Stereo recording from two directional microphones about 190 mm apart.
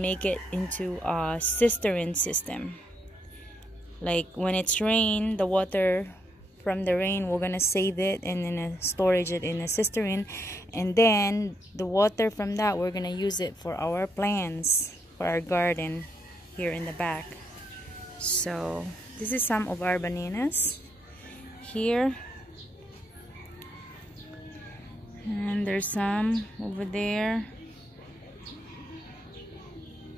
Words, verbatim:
make it into a cistern system. Like when it's rain, the water from the rain, we're gonna save it and then uh, storage it in a cistern, and then the water from that we're gonna use it for our plants, for our garden here in the back. So this is some of our bananas here, and there's some over there.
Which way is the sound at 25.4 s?
5° left (ahead or behind).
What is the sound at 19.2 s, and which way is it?
Speech, 10° left (ahead or behind).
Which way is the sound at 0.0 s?
5° left (ahead or behind).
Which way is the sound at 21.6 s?
5° left (ahead or behind).